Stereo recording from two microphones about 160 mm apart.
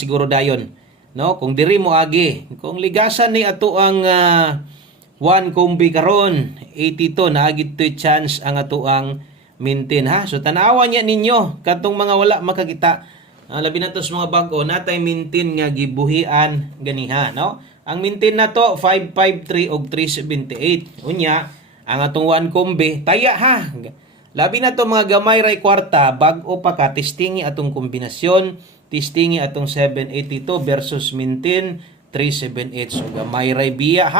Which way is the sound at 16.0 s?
45° right (ahead or behind).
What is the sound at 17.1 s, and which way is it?
Speech, 35° right (ahead or behind).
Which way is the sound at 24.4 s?
25° right (ahead or behind).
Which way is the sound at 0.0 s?
40° right (ahead or behind).